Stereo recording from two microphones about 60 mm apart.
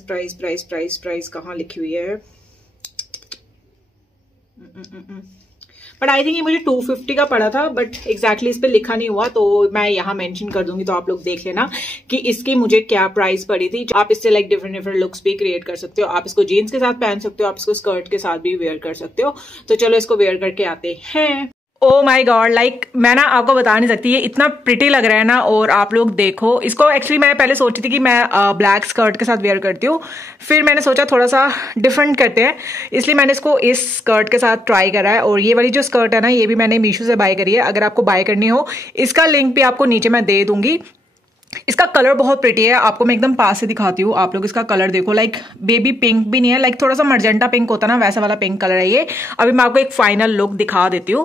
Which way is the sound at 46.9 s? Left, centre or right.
Right.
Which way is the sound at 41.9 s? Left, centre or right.
Right.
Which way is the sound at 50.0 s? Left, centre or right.
Right.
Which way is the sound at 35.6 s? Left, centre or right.
Right.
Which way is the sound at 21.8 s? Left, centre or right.
Centre.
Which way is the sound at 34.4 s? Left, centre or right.
Right.